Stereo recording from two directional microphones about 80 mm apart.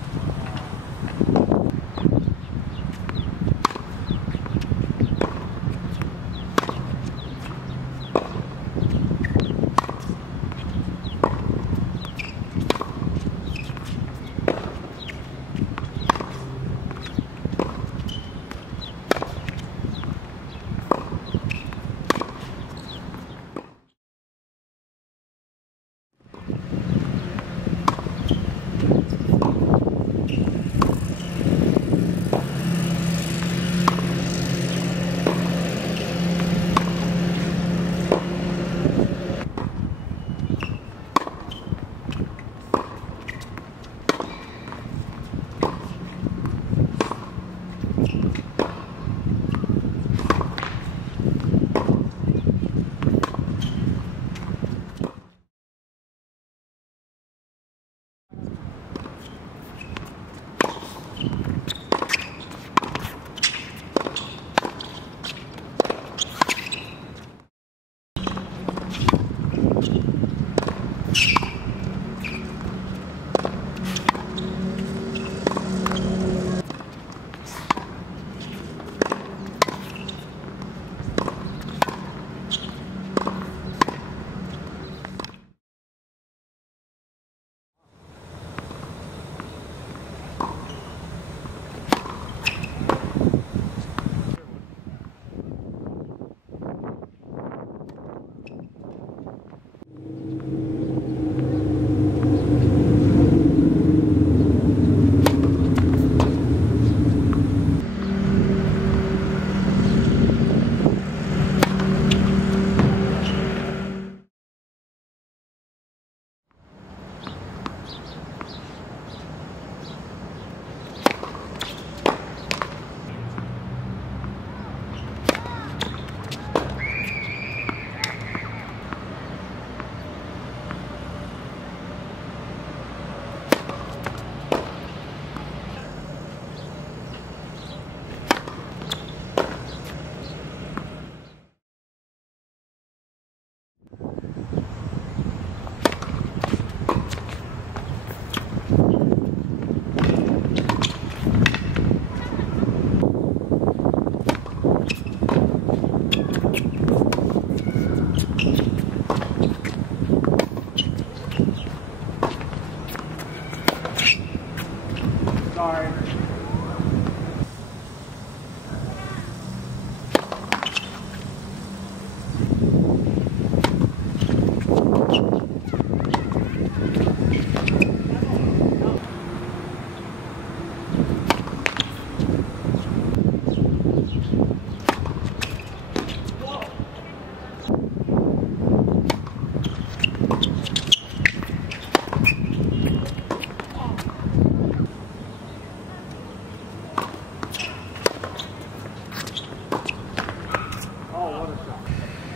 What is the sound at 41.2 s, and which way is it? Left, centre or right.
Chop, centre.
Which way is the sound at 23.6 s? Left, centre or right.
Left.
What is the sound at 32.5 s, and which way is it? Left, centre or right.
Vehicle, left.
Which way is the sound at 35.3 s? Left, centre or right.
Centre.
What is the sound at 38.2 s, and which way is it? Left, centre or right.
Vehicle, centre.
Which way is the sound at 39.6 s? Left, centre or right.
Right.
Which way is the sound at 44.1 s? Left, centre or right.
Centre.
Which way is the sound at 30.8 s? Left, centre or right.
Centre.